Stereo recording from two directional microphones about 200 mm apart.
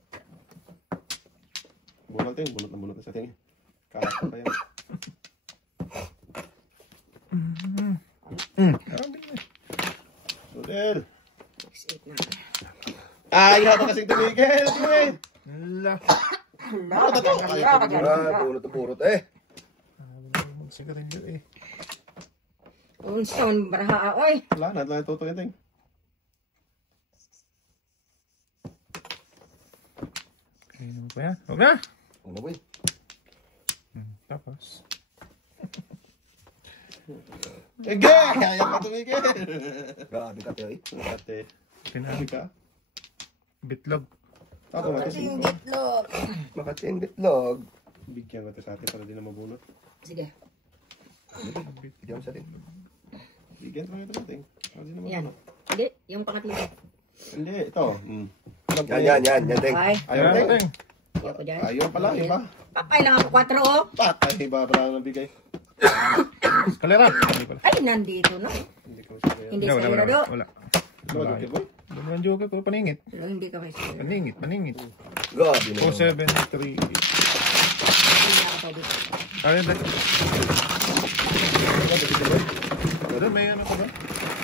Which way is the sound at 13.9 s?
35° left (ahead or behind).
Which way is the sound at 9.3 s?
5° left (ahead or behind).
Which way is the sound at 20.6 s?
45° left (ahead or behind).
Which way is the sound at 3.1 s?
35° left (ahead or behind).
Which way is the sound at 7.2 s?
60° left (ahead or behind).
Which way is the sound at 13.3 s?
35° left (ahead or behind).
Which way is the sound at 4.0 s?
Centre (ahead or behind).